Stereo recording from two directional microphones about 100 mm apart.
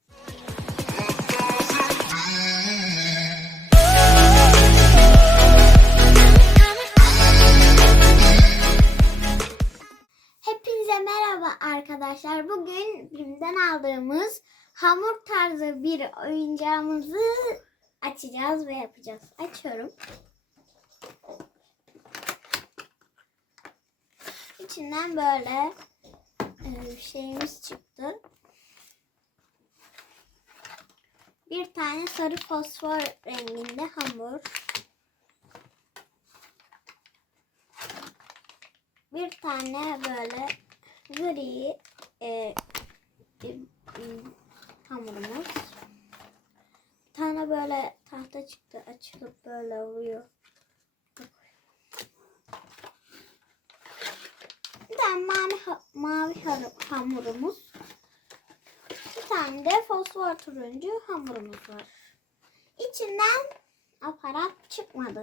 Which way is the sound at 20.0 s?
10° left (ahead or behind).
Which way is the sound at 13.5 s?
20° left (ahead or behind).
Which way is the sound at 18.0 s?
35° left (ahead or behind).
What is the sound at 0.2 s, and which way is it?
Music, centre (ahead or behind).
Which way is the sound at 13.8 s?
40° left (ahead or behind).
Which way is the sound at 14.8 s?
35° left (ahead or behind).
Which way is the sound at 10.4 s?
50° left (ahead or behind).